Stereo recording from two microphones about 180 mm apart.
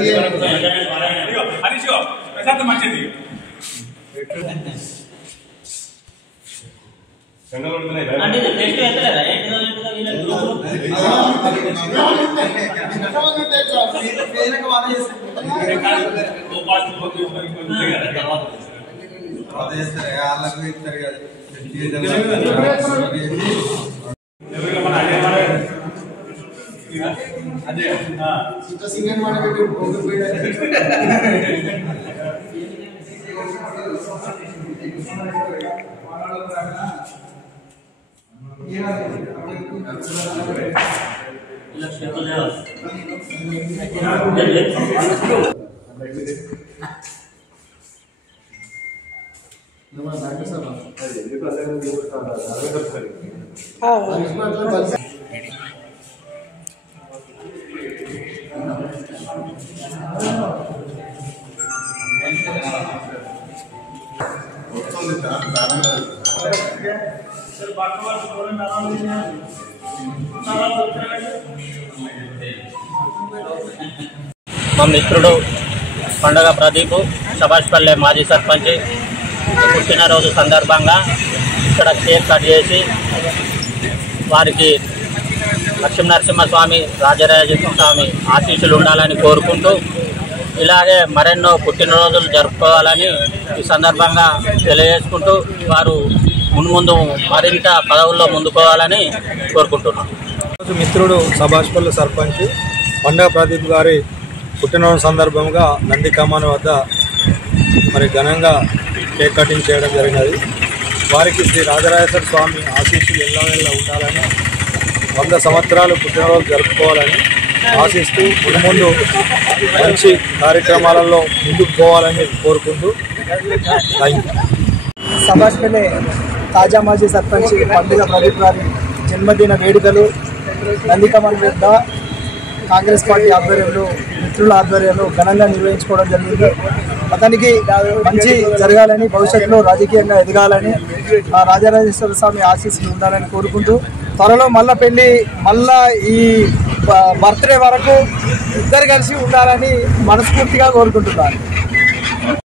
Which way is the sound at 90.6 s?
30° right (ahead or behind).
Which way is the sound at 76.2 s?
25° right (ahead or behind).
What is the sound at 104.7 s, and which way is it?
Speech, 25° right (ahead or behind).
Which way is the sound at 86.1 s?
25° right (ahead or behind).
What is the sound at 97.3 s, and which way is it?
Speech, 25° right (ahead or behind).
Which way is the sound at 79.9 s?
30° right (ahead or behind).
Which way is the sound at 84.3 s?
30° right (ahead or behind).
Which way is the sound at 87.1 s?
30° right (ahead or behind).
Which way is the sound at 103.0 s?
25° right (ahead or behind).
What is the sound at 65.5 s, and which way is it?
Music, 90° right.